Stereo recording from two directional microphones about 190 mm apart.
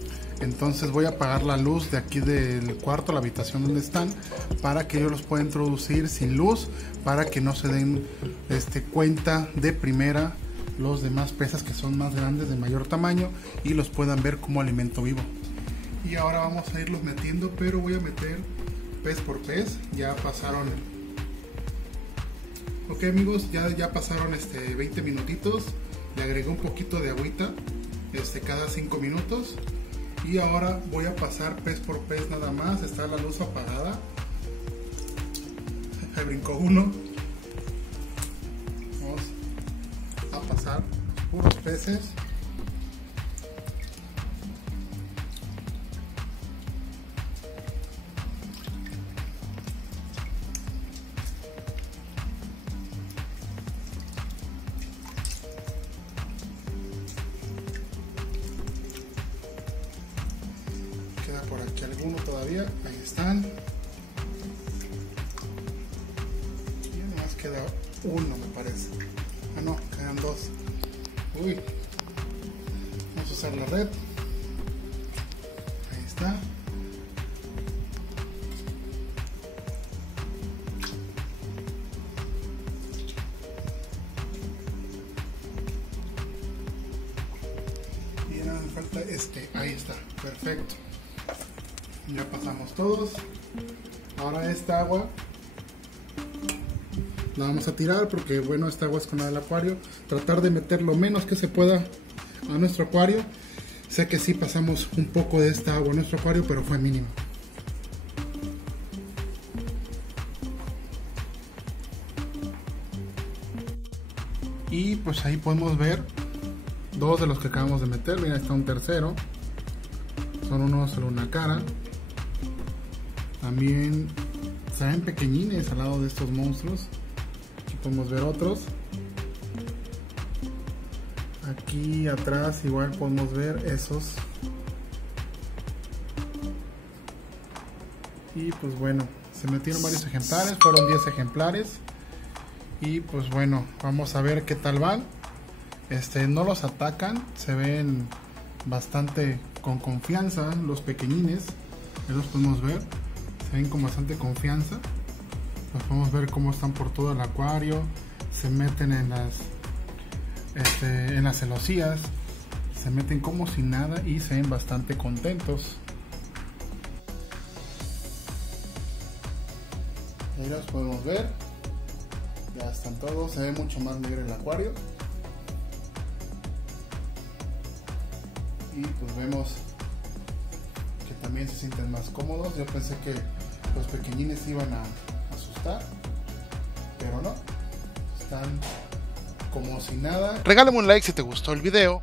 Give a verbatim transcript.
Entonces voy a apagar la luz de aquí del cuarto, la habitación donde están, para que yo los pueda introducir sin luz, para que no se den este, cuenta de primera los demás presas que son más grandes, de mayor tamaño, y los puedan ver como alimento vivo. Y ahora vamos a irlos metiendo, pero voy a meter pez por pez. Ya pasaron, ok amigos, ya, ya pasaron este, veinte minutitos. Le agregué un poquito de agüita este, cada cinco minutos. Y ahora voy a pasar pez por pez nada más. Está la luz apagada. Ahí brincó uno. Vamos a pasar puros peces. Queda por aquí alguno todavía. Ahí están. Y nomás queda uno, me parece. Ah, no, quedan dos. Uy. Vamos a usar la red. Ahí está. Y nada, me falta este. Ahí está. Perfecto. Ya pasamos todos. Ahora esta agua la vamos a tirar porque bueno, esta agua es con la del acuario. Tratar de meter lo menos que se pueda a nuestro acuario. Sé que sí pasamos un poco de esta agua a nuestro acuario, pero fue mínimo. Y pues ahí podemos ver dos de los que acabamos de meter. Mira, está un tercero. Son unos solo una cara. También se ven pequeñines al lado de estos monstruos. Aquí podemos ver otros. Aquí atrás igual podemos ver esos. Y pues bueno, se metieron varios ejemplares, fueron diez ejemplares. Y pues bueno, vamos a ver qué tal van. Este, no los atacan, se ven bastante con confianza los pequeñines. Ahí los podemos ver. Se ven con bastante confianza. Los podemos ver cómo están por todo el acuario. Se meten en las este, en las celosías. Se meten como si nada y se ven bastante contentos. Ahí los podemos ver. Ya están todos. Se ve mucho más negro el acuario. Y pues vemos que también se sienten más cómodos. Yo pensé que los pequeñines iban a asustar, pero no, están como si nada. Regálame un like si te gustó el video.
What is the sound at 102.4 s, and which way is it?
Speech, centre (ahead or behind).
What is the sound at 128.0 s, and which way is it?
Speech, centre (ahead or behind).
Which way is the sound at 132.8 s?
Centre (ahead or behind).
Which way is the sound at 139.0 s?
Centre (ahead or behind).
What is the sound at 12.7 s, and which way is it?
A man's voice, centre (ahead or behind).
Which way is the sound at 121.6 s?
Centre (ahead or behind).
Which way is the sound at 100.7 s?
30° right (ahead or behind).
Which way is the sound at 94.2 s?
Centre (ahead or behind).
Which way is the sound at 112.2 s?
Centre (ahead or behind).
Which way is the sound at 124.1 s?
Centre (ahead or behind).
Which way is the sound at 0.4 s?
Centre (ahead or behind).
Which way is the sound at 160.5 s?
10° left (ahead or behind).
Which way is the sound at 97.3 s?
15° right (ahead or behind).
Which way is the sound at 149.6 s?
5° left (ahead or behind).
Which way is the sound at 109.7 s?
Centre (ahead or behind).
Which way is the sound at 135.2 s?
Centre (ahead or behind).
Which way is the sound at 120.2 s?
Centre (ahead or behind).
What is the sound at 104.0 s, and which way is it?
Speech, 35° right (ahead or behind).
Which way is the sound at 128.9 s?
Centre (ahead or behind).